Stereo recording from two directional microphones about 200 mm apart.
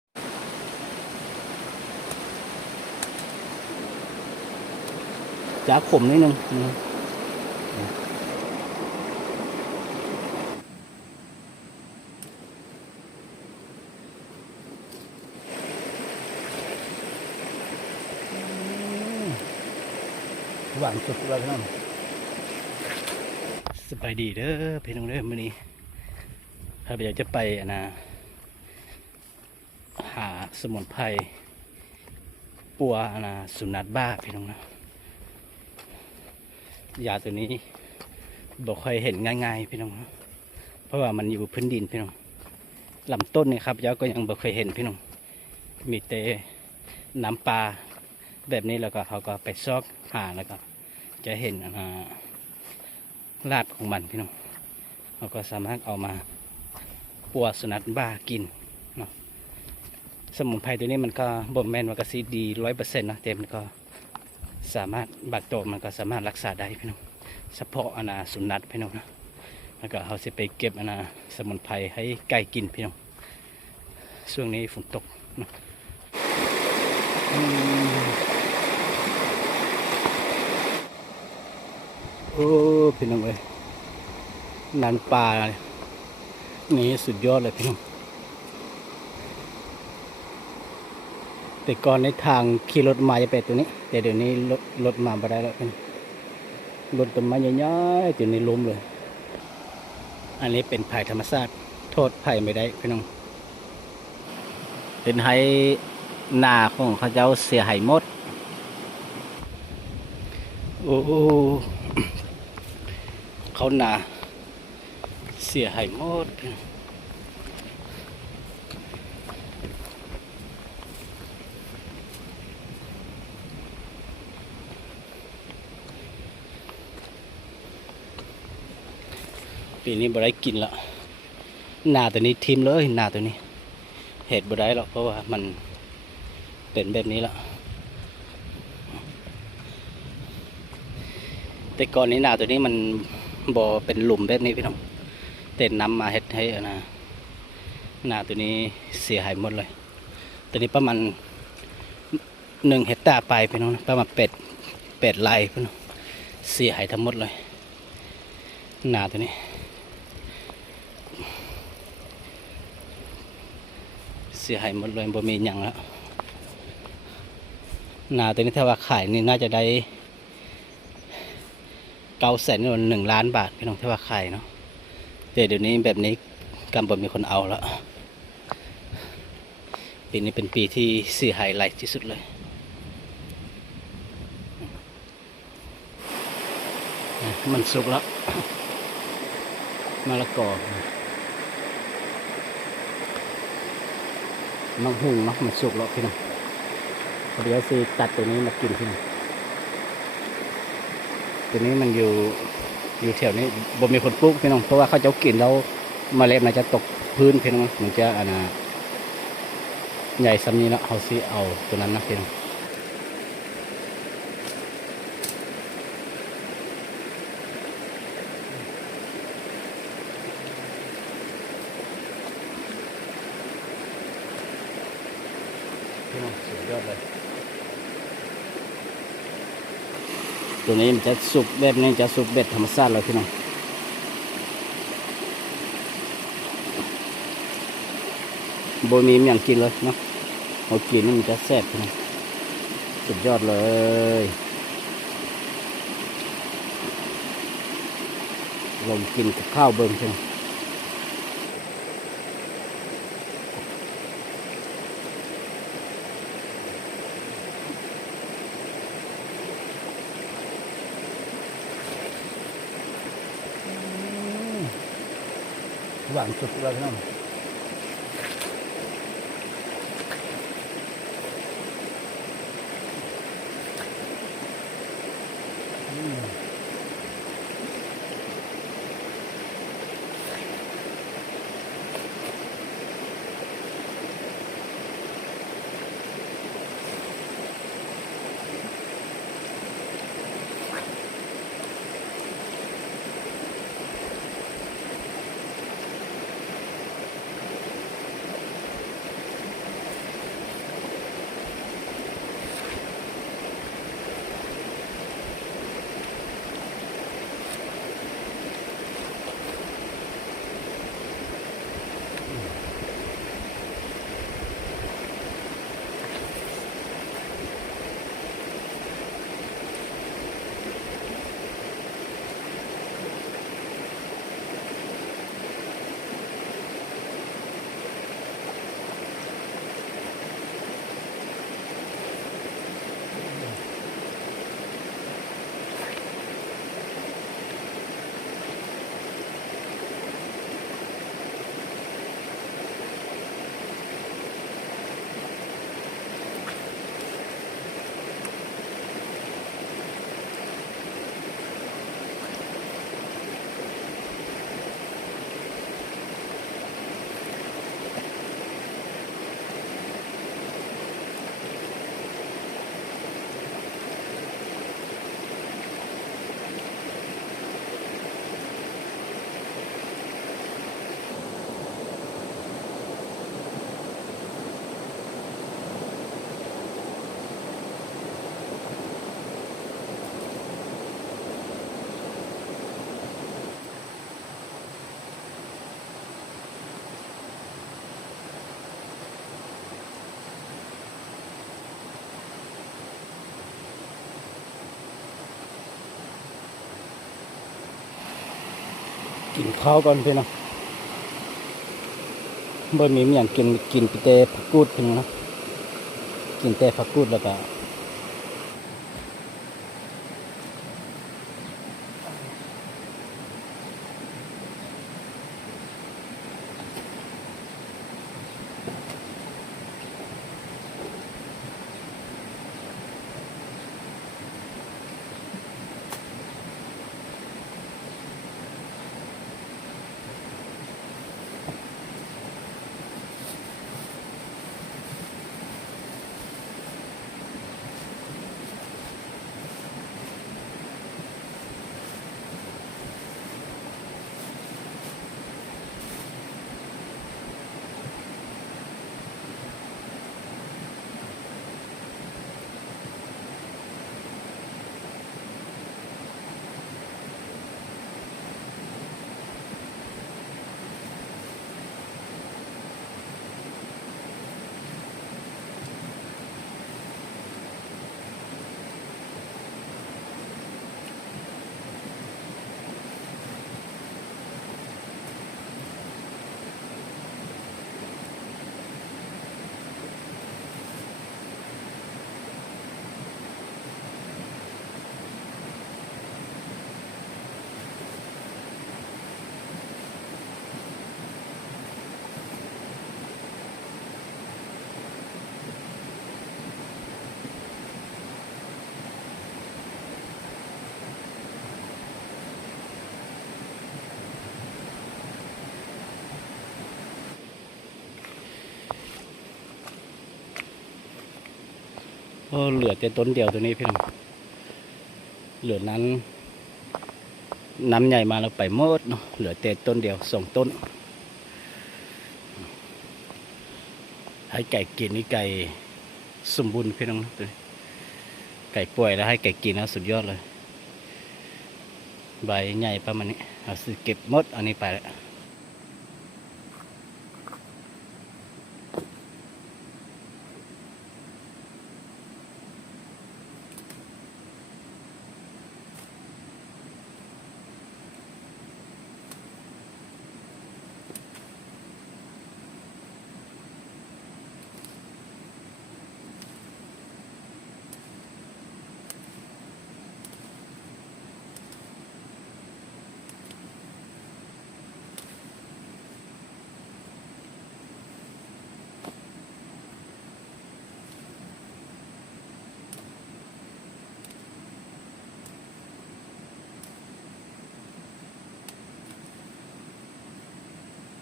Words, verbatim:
จะขมนิดนึงหวานสุดเลยพี่น้องสบายดีเด้อพี่น้องเด้อมื้อนี้ถ้าอยากจะไปนะหาสมุนไพรปัวนะสุนัขบ้าพี่น้องนะยาตัวนี้บอกเคยเห็นง่ายๆพี่น้องเพราะว่ามันอยู่พื้นดินพี่น้องลำต้นเนี่ยครับยาก็ยังบอกเคยเห็นพี่น้องมีแต่น้ำปลาแบบนี้แล้วก็เขาก็ไปซอกหาแล้วก็จะเห็นรากของมันพี่น้องเราก็สามารถเอามาปัวสุนัขบ้ากินเนาะสมุนไพรตัวนี้มันก็บ่มแมนว่ากระสีดีร้อยเปอร์เซ็นต์นะแต่มันก็สามารถบาดโตมันก็สามารถรักษาได้พี่น้องเฉพาะอนาสุนัขพี่น้องนะแล้วก็เขาจะไปเก็บอนาสมุนไพรให้ไก่กินพี่น้องช่วงนี้ฝนตกนะโอ้พี่น้องเอ้ยนันปลานี่สุดยอดเลยพี่น้องแต่ก่อนในทางขี่รถมาจะเป็นตัวนี้แต่เดี๋ยวนี้รถรถมาไม่ได้แล้วพี่น้องรถต้นไม้ใหญ่ๆตัวนี้ล้มเลยอันนี้เป็นไผ่ธรรมชาติโทษไผ่ไม่ได้พี่น้องเป็นให้หน้าของเขาเจ้าเสียหายหมดโอ้เขาหนาเสียหายหมดปีนี้บ่ได้กินละหนาตัวนี้ทิมเลยหนาตัวนี้เห็ดบ่ได้หรอกเพราะว่ามันเป็นแบบนี้ละแต่ก่อนนี้หนาตัวนี้มันบ่เป็นหลุมแบบนี้พี่น้องเต้นน้ำมาเห็ดให้นะหนาตัวนี้เสียหายหมดเลยตัวนี้ประมาณหนึ่งเฮกตาร์ไปพี่น้องประมาณเป็ดเป็ดลายพี่น้องเสียหายทั้งหมดเลยหนาตัวนี้เสียหายหมดเลยบ่มีหยังแล้วหนาตัวนี้ถ้าว่าขายนี่น่าจะได้เก้าแสนหนึ่งล้านบาทพี่น้องถ้าว่าขายเนาะแต่เดี๋ยวนี้แบบนี้กำบ่มีคนเอาแล้วปีนี้เป็นปีที่เสียหายหลายที่สุดเลยมันสุกแล้วมะละกอมังหุงเนาะมันสุกแล้วพี่น้องเดี๋ยวสิตัดตัวนี้มากินพี่น้องตัวนี้มันอยู่อยู่แถวนี้บ่มีคนปลูกพี่น้องเพราะว่าเขาจะกินแล้วเมล็ดมันจะตกพื้นพี่น้องมันจะอันน่ะใหญ่ซ้ำนี้เนาะเขาสิเอาตัวนั้นนะพี่น้องพี่น้องสุดยอดเลยตัวนี้มันจะสุกแบบนี้จะสุกแบบธรรมชาติเลยพี่น้องโบมีอย่างกินเลยเนาะเอากินนี่มันจะแซ่บพี่น้องสุดยอดเลยลองกินกับข้าวเบิ่งพี่น้องหวานสุดเลยพี่น้อง กินข้าวก่อนพี่น้องบนนี้มีอย่างกินกินแต่ผักกูดพี่น้องนะกินแต่ผักกูดแล้วก็ก็เหลือแต่ต้นเดียวตัวนี้พี่น้องเหลือนั้นน้ำใหญ่มาแล้วไปหมดเนาะเหลือแต่ต้นเดียวสองต้นให้ไก่กินนี่ไก่สมบูรณ์พี่น้องตัวไก่ป่วยแล้วให้ไก่กินนะสุดยอดเลยใบใหญ่ประมาณนี้เอาสิเก็บหมดอันนี้ไปแล้ว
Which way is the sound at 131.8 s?
20° left (ahead or behind).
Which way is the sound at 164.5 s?
15° left (ahead or behind).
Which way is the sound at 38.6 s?
20° left (ahead or behind).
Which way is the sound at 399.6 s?
25° left (ahead or behind).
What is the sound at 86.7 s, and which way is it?
Speech, 5° left (ahead or behind).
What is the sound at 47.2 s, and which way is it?
Speech, 20° left (ahead or behind).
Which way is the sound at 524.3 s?
15° left (ahead or behind).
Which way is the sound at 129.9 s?
20° left (ahead or behind).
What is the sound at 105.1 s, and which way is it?
Speech, 10° left (ahead or behind).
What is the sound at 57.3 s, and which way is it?
Speech, 25° left (ahead or behind).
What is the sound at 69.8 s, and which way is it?
Speech, 15° left (ahead or behind).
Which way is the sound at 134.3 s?
20° left (ahead or behind).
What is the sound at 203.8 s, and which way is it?
Speech, 10° left (ahead or behind).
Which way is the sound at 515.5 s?
30° left (ahead or behind).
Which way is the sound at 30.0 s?
20° left (ahead or behind).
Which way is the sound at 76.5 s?
50° left (ahead or behind).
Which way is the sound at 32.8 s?
15° left (ahead or behind).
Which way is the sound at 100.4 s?
5° left (ahead or behind).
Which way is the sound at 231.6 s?
30° left (ahead or behind).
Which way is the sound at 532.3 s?
10° left (ahead or behind).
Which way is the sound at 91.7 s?
5° left (ahead or behind).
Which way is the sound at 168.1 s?
20° left (ahead or behind).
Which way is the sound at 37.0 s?
20° left (ahead or behind).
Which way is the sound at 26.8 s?
10° left (ahead or behind).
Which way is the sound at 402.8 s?
30° left (ahead or behind).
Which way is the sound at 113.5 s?
10° left (ahead or behind).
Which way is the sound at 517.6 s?
15° left (ahead or behind).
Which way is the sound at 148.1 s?
10° left (ahead or behind).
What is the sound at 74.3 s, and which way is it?
Speech, 10° left (ahead or behind).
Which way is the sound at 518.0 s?
Centre (ahead or behind).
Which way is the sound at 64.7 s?
15° left (ahead or behind).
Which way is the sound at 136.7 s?
20° left (ahead or behind).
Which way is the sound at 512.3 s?
25° left (ahead or behind).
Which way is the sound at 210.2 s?
15° left (ahead or behind).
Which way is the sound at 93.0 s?
5° left (ahead or behind).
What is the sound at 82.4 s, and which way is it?
Speech, 20° left (ahead or behind).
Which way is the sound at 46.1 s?
20° left (ahead or behind).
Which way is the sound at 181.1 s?
15° left (ahead or behind).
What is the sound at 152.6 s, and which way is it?
Speech, 20° left (ahead or behind).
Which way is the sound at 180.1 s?
25° left (ahead or behind).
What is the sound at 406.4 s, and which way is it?
Speech, 20° left (ahead or behind).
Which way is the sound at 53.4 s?
20° left (ahead or behind).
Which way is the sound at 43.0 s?
20° left (ahead or behind).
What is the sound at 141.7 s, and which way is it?
Speech, 15° left (ahead or behind).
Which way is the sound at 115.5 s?
20° left (ahead or behind).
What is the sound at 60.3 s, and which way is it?
Speech, 20° left (ahead or behind).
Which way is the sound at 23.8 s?
10° left (ahead or behind).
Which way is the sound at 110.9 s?
10° left (ahead or behind).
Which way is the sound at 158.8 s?
15° left (ahead or behind).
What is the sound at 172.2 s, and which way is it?
Speech, 30° left (ahead or behind).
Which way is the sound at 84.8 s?
5° left (ahead or behind).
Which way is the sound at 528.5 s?
10° left (ahead or behind).